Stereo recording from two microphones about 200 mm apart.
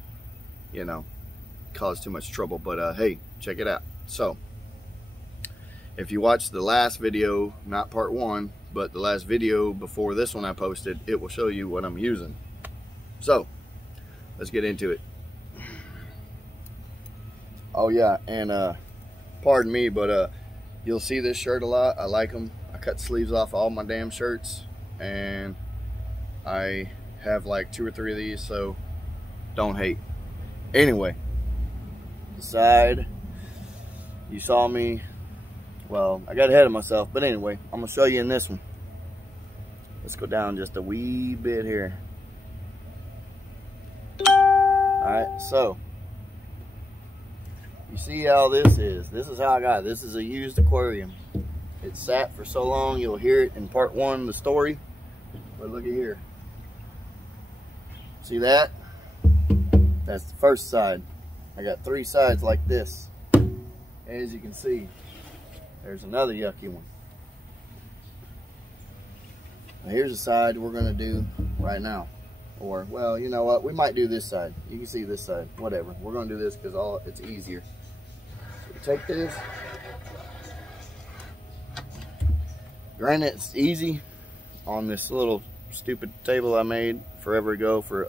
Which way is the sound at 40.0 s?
10° right (ahead or behind).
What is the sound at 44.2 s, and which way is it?
Music, centre (ahead or behind).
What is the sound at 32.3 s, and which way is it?
Speech, 15° right (ahead or behind).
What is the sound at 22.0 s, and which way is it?
Speech, centre (ahead or behind).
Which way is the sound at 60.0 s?
15° right (ahead or behind).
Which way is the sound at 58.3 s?
20° right (ahead or behind).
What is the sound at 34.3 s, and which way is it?
Speech, 10° right (ahead or behind).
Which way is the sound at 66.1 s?
10° right (ahead or behind).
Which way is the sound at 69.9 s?
15° right (ahead or behind).